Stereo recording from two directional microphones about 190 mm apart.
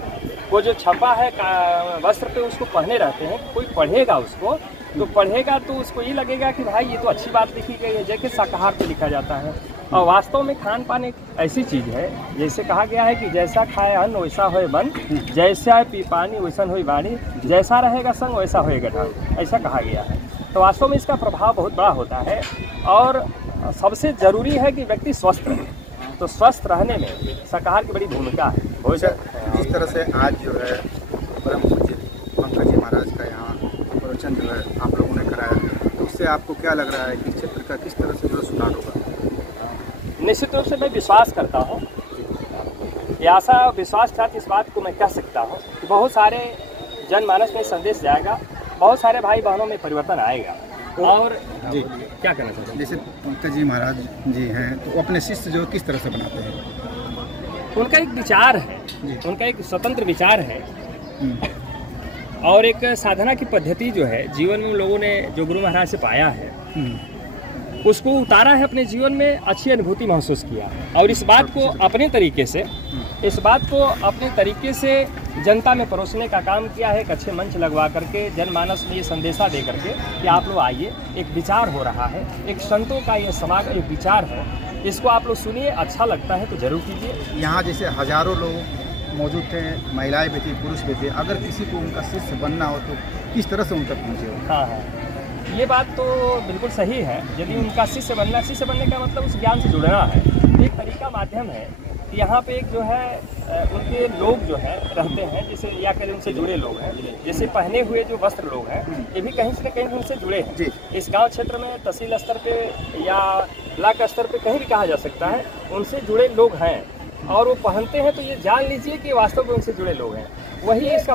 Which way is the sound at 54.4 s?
80° right.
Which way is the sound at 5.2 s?
40° right (ahead or behind).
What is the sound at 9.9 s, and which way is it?
Speech, 5° right (ahead or behind).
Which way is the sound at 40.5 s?
15° right (ahead or behind).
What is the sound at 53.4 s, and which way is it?
Speech, 90° right.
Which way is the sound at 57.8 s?
20° right (ahead or behind).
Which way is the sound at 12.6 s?
20° right (ahead or behind).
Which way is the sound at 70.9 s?
70° right (ahead or behind).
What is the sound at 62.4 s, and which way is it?
Speech, 40° right (ahead or behind).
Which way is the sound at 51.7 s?
75° right (ahead or behind).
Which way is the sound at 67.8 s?
90° right.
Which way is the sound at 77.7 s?
40° right (ahead or behind).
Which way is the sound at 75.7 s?
25° right (ahead or behind).